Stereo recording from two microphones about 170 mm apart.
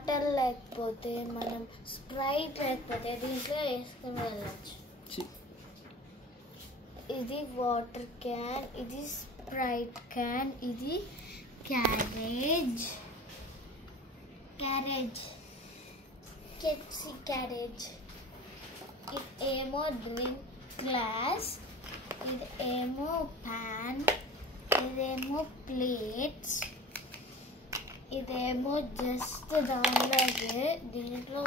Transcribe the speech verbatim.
Water లేకపోతే మనం Sprite లేకపోతే దీంట్లో వేసుకుని వెళ్ళచ్చు. ఇది వాటర్ క్యాన్, ఇది స్ప్రైట్ క్యాన్, ఇది క్యారేజ్ క్యారేజ్ కెప్సీ క్యారేజ్. ఇదేమో డ్రింక్ గ్లాస్, ఇదేమో ప్యాన్, ఇదేమో ప్లేట్స్, ఇదేమో జస్ట్ దానిలాగే దీంట్లో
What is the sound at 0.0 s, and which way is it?
A child's voice, 25° left (ahead or behind).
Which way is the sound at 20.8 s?
35° left (ahead or behind).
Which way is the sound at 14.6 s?
35° left (ahead or behind).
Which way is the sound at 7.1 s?
35° left (ahead or behind).